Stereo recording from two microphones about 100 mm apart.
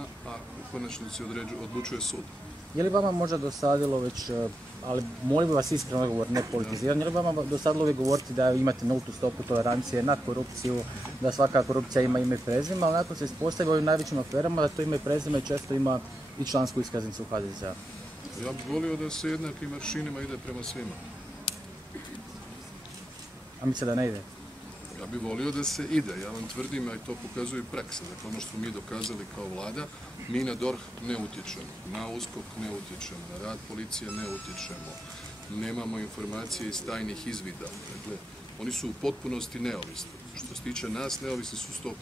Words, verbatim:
a u konačnici odlučuje sud. Je li vama možda dosadilo već, ali molim vas iskreno odgovor, ne politiziran, je li vama dosadilo vi govoriti da imate nultu stopu tolerancije na korupciju, da svaka korupcija ima ime i prezime, ali nakon se ispostavi ovim najvećim aferama da to ime i prezime često ima i člansku iskaznicu ha de ze a? Ja bih volio da se jednakim aršinima ide prema svima. A misle da ne ide? Ja bih volio da se ide. Ja vam tvrdim, a i to pokazuje i praksa. Dakle, ono što smo mi dokazali kao vlada, mi na DORH ne utječemo, na USKOK ne utječemo, na rad policije ne utječemo, nemamo informacije iz tajnih izvida. Dakle, oni su u potpunosti neovisni. Što se tiče nas, neovisni su sto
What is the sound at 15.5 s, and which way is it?
Speech, 30° right (ahead or behind).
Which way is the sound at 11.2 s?
40° right (ahead or behind).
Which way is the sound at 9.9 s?
30° right (ahead or behind).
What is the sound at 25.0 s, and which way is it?
Speech, 5° left (ahead or behind).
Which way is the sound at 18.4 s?
5° left (ahead or behind).